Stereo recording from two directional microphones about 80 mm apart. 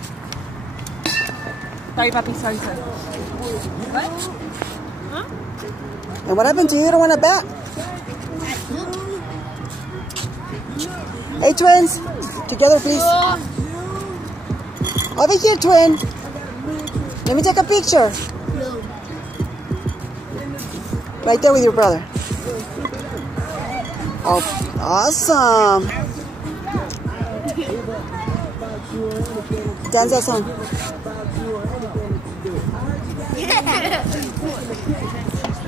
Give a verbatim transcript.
Sorry, puppy. Sorry, sorry. What? Huh? And what happened to you? You don't want it back? Hey, twins. Together, please. Over here, twin. Let me take a picture. Right there with your brother. Oh, awesome. Dance that song.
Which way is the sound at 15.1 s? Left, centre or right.
Left.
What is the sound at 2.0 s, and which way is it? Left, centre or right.
Speech, left.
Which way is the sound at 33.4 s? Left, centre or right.
Left.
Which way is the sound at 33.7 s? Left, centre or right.
Centre.